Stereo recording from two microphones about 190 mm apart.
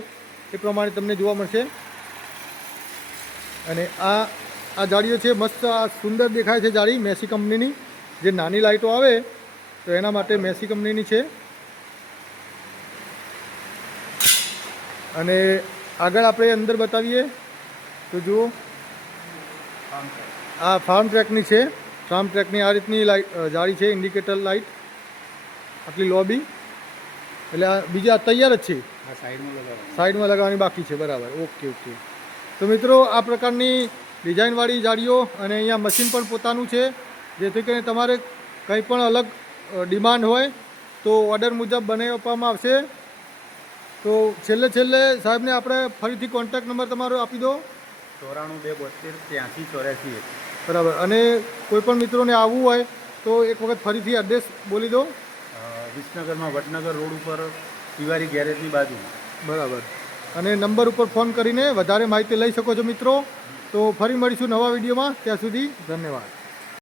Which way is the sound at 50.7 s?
Centre (ahead or behind).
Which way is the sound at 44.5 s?
20° left (ahead or behind).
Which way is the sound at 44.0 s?
15° left (ahead or behind).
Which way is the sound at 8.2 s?
10° left (ahead or behind).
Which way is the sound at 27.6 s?
25° left (ahead or behind).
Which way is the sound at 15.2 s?
15° left (ahead or behind).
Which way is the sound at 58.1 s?
5° left (ahead or behind).